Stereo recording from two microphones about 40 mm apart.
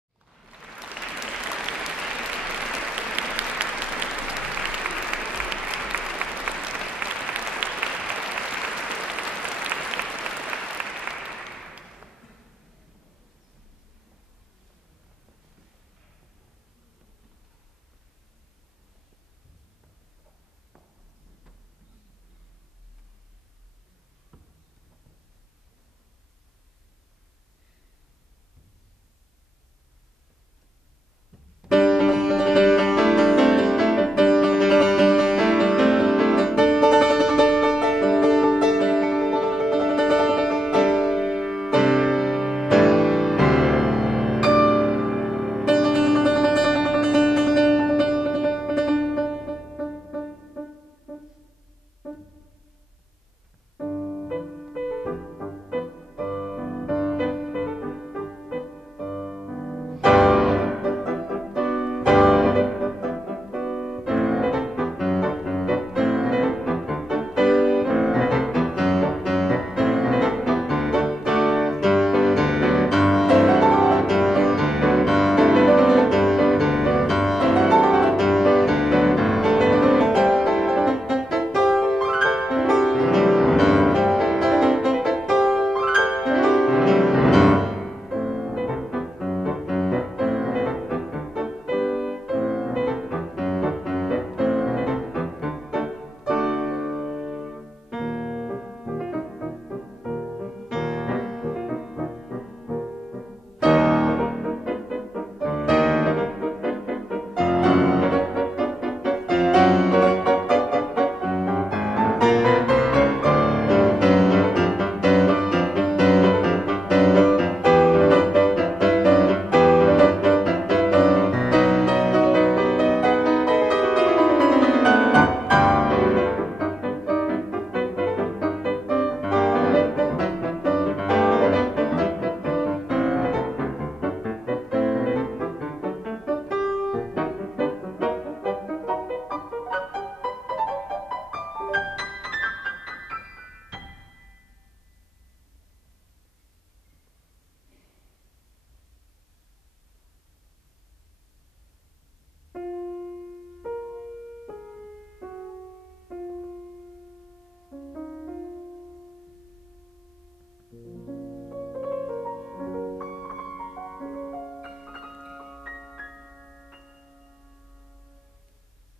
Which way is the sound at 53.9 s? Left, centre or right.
Centre.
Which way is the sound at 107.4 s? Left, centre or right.
Centre.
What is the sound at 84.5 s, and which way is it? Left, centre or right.
Music, centre.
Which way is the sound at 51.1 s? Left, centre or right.
Centre.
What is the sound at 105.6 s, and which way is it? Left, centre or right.
Music, centre.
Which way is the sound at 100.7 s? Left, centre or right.
Centre.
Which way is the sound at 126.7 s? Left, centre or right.
Centre.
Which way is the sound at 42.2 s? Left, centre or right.
Centre.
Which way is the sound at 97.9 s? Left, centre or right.
Centre.